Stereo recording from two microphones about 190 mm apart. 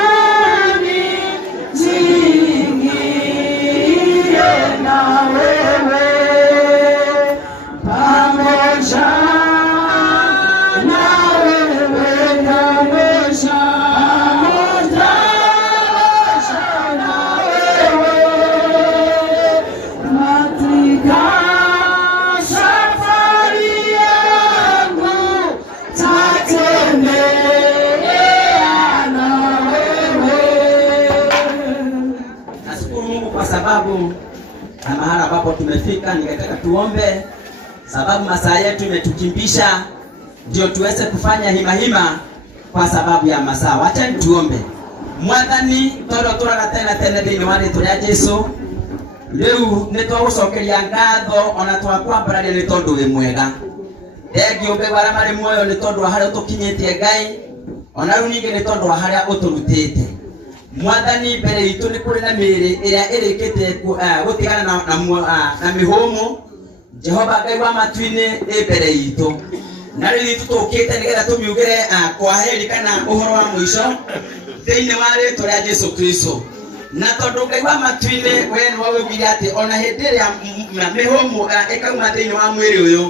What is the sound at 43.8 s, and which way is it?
A man's voice, 20° left (ahead or behind).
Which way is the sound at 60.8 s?
20° left (ahead or behind).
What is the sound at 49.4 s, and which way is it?
A man's voice, 20° left (ahead or behind).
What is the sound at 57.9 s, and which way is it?
A man's voice, 20° left (ahead or behind).